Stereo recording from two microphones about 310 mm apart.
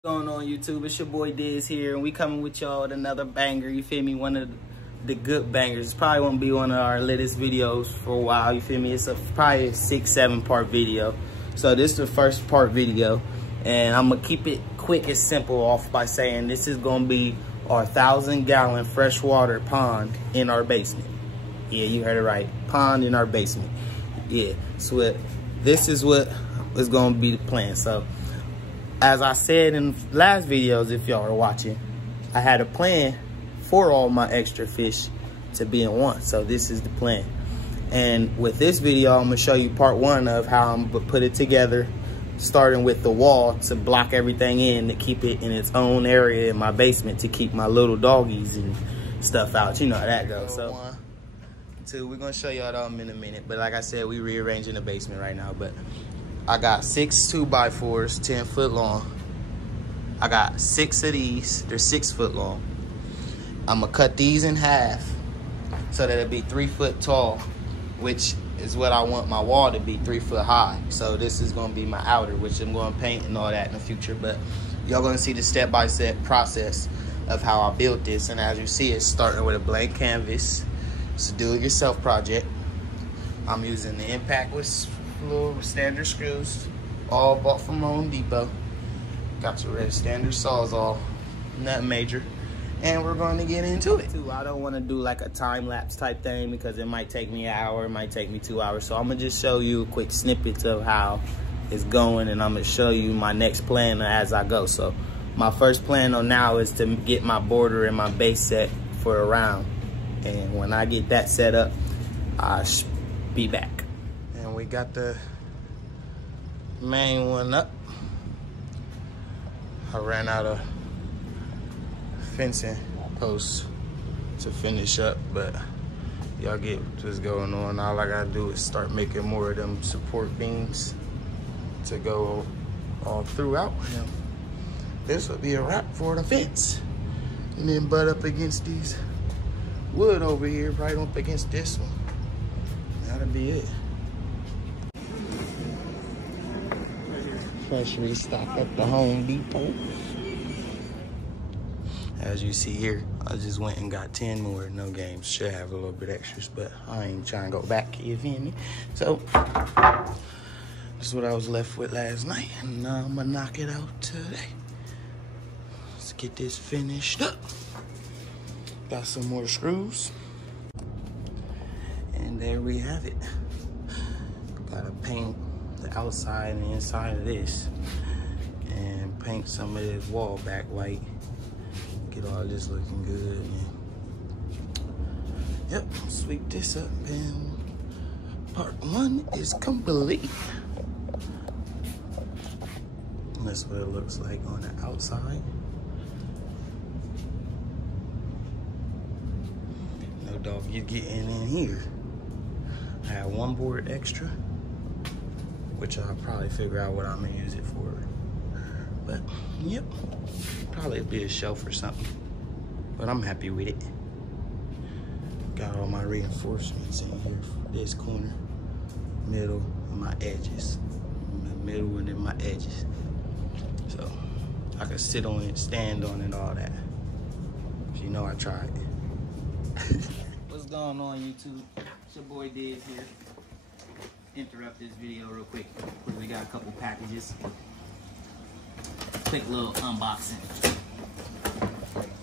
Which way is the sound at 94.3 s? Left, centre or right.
Centre.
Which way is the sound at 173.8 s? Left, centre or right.
Centre.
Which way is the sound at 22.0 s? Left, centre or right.
Centre.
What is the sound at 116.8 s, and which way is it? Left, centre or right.
Speech, centre.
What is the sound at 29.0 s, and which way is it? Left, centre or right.
A man's voice, centre.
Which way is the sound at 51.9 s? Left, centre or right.
Centre.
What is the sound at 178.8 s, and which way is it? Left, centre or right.
Speech, centre.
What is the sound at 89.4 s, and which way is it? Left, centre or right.
Speech, centre.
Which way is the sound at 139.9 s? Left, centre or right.
Centre.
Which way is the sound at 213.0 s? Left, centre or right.
Centre.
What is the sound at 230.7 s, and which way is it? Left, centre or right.
Speech, right.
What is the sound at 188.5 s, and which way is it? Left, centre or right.
Speech, centre.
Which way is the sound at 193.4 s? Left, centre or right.
Centre.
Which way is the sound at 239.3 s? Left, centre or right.
Centre.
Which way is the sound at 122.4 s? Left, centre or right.
Centre.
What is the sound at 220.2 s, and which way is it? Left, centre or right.
Music, centre.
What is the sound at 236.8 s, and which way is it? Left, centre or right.
Speech, centre.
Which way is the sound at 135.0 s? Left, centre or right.
Centre.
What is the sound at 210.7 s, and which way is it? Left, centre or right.
Speech, centre.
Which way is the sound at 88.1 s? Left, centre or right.
Centre.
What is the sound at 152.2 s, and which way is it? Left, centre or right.
Speech, centre.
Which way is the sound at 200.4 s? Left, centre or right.
Centre.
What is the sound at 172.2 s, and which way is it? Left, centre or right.
Speech, centre.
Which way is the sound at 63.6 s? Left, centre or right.
Centre.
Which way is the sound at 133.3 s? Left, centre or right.
Centre.